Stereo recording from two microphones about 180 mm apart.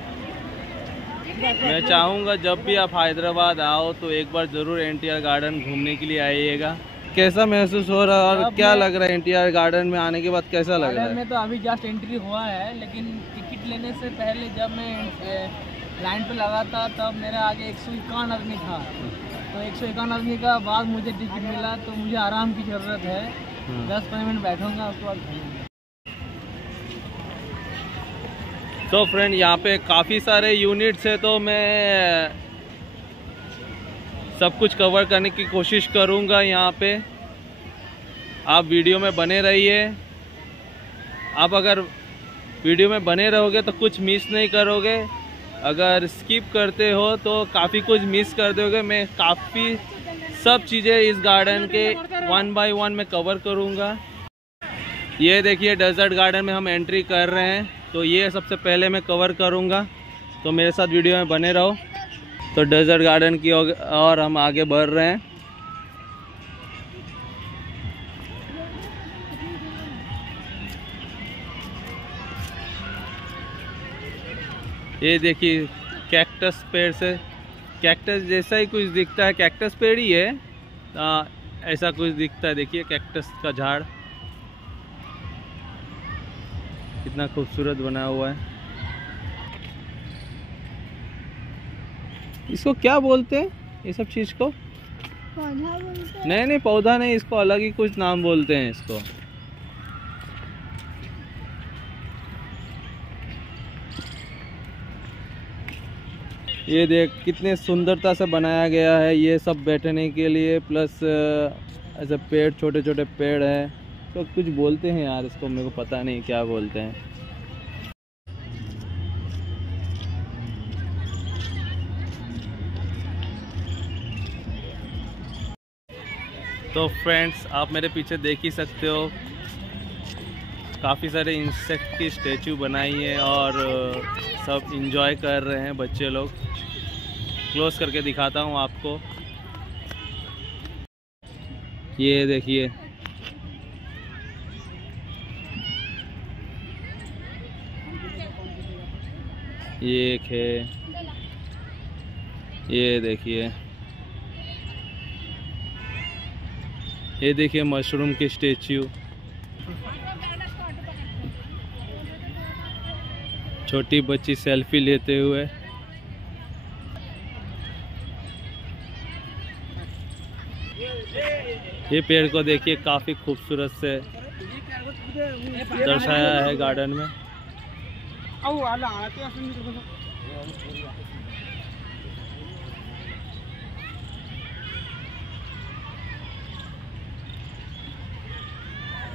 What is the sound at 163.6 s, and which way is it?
Speech, centre (ahead or behind).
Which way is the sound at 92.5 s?
Centre (ahead or behind).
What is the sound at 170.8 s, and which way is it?
Speech, 55° right (ahead or behind).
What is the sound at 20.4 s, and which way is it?
Speech, 5° left (ahead or behind).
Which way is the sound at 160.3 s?
50° right (ahead or behind).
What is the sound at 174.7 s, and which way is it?
Speech, 65° right (ahead or behind).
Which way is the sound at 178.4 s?
10° left (ahead or behind).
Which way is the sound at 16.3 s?
Centre (ahead or behind).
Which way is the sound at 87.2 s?
15° left (ahead or behind).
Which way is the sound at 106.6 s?
Centre (ahead or behind).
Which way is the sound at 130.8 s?
Centre (ahead or behind).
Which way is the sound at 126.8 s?
5° left (ahead or behind).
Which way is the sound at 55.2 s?
Centre (ahead or behind).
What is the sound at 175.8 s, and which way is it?
Speech, 5° right (ahead or behind).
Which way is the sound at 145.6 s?
35° right (ahead or behind).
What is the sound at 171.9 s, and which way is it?
Speech, 5° right (ahead or behind).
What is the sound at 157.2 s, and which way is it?
Speech, centre (ahead or behind).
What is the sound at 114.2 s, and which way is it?
Speech, 15° right (ahead or behind).